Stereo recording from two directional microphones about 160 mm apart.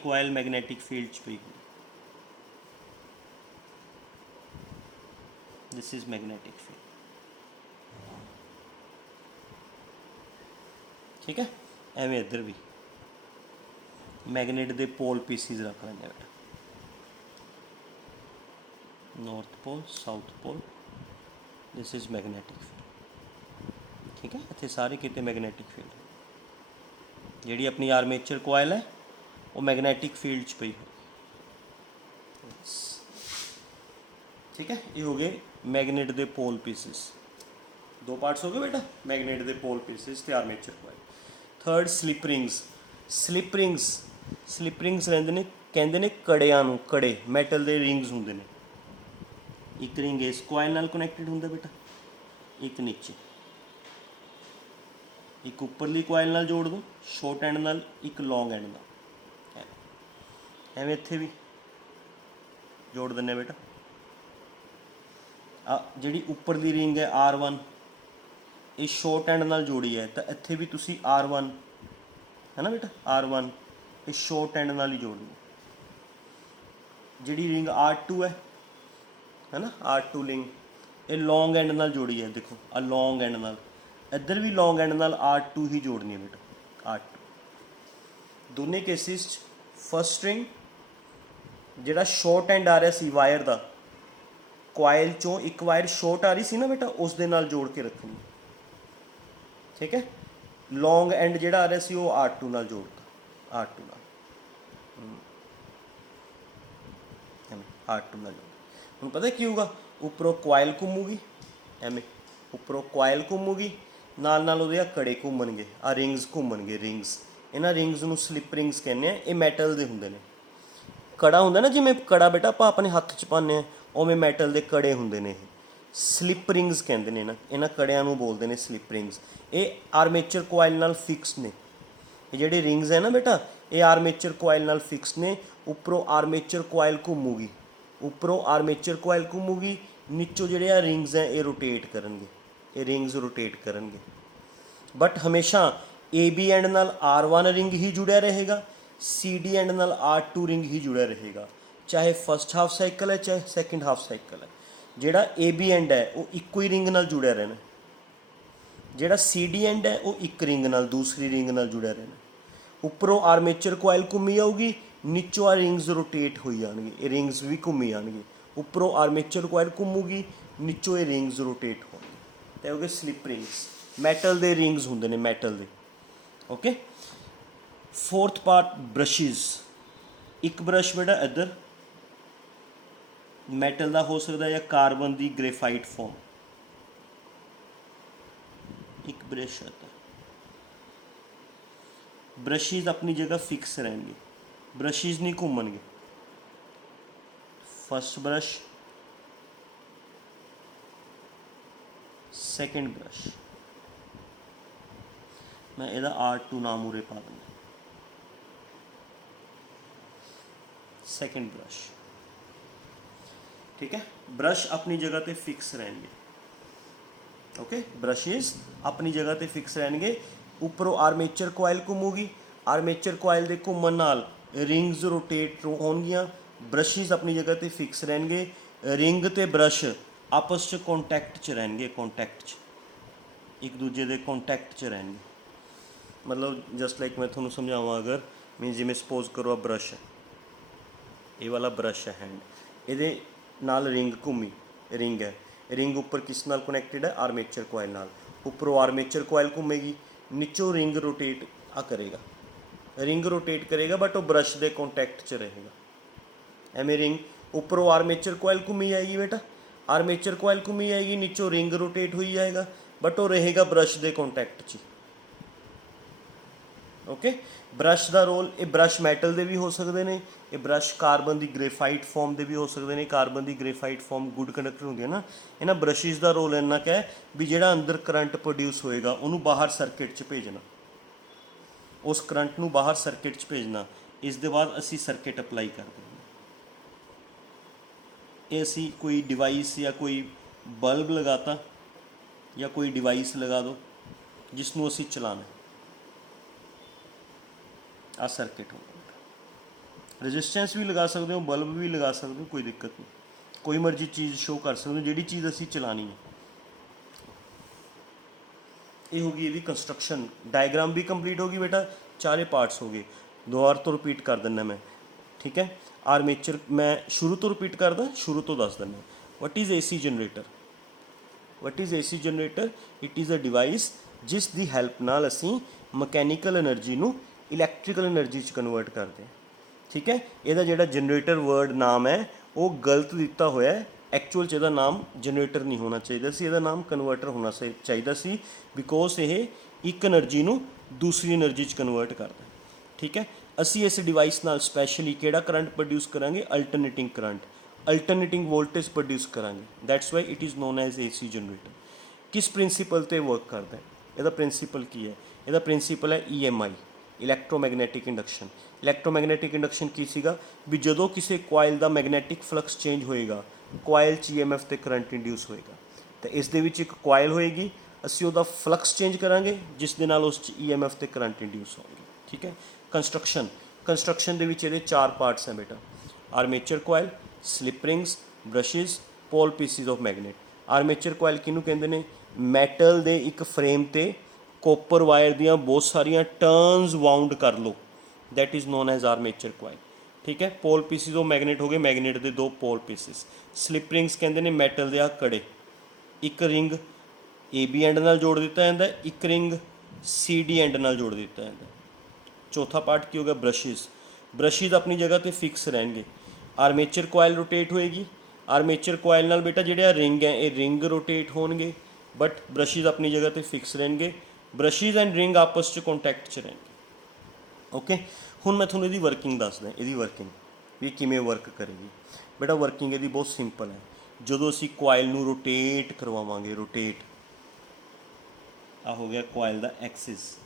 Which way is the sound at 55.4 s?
30° right (ahead or behind).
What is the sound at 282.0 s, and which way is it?
A man's voice, 30° right (ahead or behind).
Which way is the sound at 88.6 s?
25° right (ahead or behind).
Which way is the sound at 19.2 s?
35° right (ahead or behind).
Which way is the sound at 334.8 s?
40° right (ahead or behind).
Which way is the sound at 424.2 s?
40° right (ahead or behind).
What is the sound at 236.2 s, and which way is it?
A man's voice, 25° right (ahead or behind).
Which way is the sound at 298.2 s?
25° right (ahead or behind).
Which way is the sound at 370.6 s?
25° right (ahead or behind).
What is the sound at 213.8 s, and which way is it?
Speech, 20° right (ahead or behind).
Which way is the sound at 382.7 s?
25° right (ahead or behind).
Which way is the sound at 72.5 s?
25° right (ahead or behind).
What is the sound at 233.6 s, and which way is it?
Speech, 35° right (ahead or behind).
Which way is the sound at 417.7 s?
25° right (ahead or behind).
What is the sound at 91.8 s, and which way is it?
A man's voice, 25° right (ahead or behind).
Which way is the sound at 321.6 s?
25° right (ahead or behind).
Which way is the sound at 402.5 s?
40° right (ahead or behind).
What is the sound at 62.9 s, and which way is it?
Speech, 15° right (ahead or behind).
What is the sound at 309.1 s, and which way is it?
A man's voice, 20° right (ahead or behind).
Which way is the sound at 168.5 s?
35° right (ahead or behind).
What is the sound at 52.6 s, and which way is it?
Speech, 25° right (ahead or behind).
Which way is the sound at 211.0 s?
30° right (ahead or behind).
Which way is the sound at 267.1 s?
30° right (ahead or behind).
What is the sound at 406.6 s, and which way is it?
Speech, 40° right (ahead or behind).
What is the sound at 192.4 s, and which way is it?
Speech, 35° right (ahead or behind).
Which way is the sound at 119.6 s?
30° right (ahead or behind).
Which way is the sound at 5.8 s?
45° right (ahead or behind).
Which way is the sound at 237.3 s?
40° right (ahead or behind).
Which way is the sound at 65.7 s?
30° right (ahead or behind).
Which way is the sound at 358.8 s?
25° right (ahead or behind).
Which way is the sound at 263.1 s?
30° right (ahead or behind).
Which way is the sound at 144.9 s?
30° right (ahead or behind).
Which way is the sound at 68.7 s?
35° right (ahead or behind).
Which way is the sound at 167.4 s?
20° right (ahead or behind).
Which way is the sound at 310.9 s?
25° right (ahead or behind).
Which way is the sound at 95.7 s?
20° right (ahead or behind).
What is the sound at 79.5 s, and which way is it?
A man's voice, 20° right (ahead or behind).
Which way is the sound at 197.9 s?
25° right (ahead or behind).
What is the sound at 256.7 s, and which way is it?
Speech, 20° right (ahead or behind).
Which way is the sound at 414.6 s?
40° right (ahead or behind).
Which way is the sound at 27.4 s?
40° right (ahead or behind).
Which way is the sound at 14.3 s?
30° right (ahead or behind).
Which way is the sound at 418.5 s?
40° right (ahead or behind).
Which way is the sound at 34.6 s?
25° right (ahead or behind).